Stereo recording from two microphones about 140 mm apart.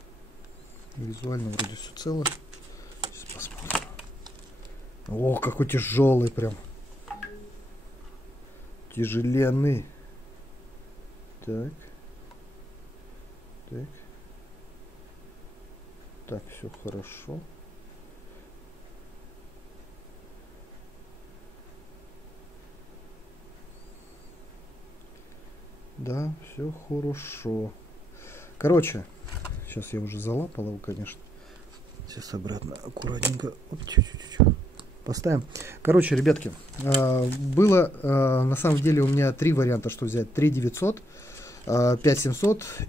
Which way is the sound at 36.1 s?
5° left (ahead or behind).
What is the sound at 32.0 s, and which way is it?
Speech, 25° right (ahead or behind).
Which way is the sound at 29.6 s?
15° left (ahead or behind).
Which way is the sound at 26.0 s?
20° left (ahead or behind).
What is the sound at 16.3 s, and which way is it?
Speech, 15° left (ahead or behind).